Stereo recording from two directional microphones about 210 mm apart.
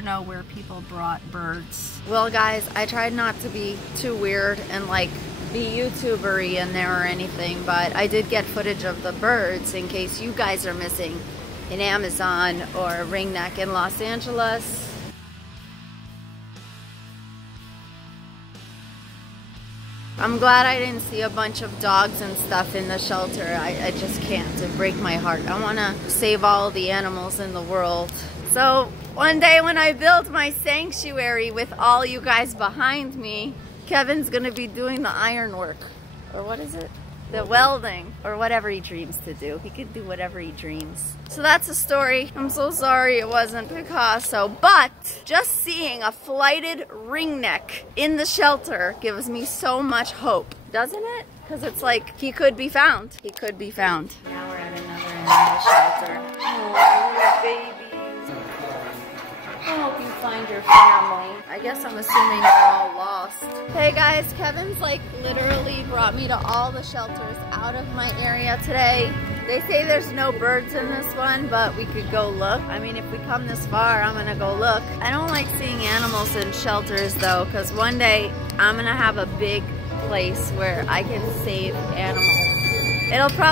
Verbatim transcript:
know where people brought birds. Well guys, I tried not to be too weird and like be YouTuber-y in there or anything, but I did get footage of the birds in case you guys are missing an Amazon or a ringneck in Los Angeles. I'm glad I didn't see a bunch of dogs and stuff in the shelter. I, I just can't. It breaks my heart. I want to save all the animals in the world. So one day when I build my sanctuary with all you guys behind me, Kevin's going to be doing the ironwork. Or what is it? The welding. Or whatever he dreams to do. He could do whatever he dreams. So that's a story. I'm so sorry it wasn't Picasso. But just seeing a flighted ringneck in the shelter gives me so much hope. Doesn't it? Because it's like he could be found. He could be found. Now we're at another animal shelter. Oh, baby. I hope you find your family. I guess I'm assuming they're all lost. Hey guys, Kevin's like literally brought me to all the shelters out of my area today. They say there's no birds in this one, but we could go look. I mean, if we come this far, I'm gonna go look. I don't like seeing animals in shelters though, because one day I'm gonna have a big place where I can save animals. It'll probably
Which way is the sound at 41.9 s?
5° right (ahead or behind).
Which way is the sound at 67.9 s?
20° right (ahead or behind).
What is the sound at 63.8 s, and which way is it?
Speech, 15° right (ahead or behind).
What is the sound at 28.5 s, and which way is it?
A man's voice, 10° right (ahead or behind).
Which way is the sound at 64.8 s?
25° right (ahead or behind).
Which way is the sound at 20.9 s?
Centre (ahead or behind).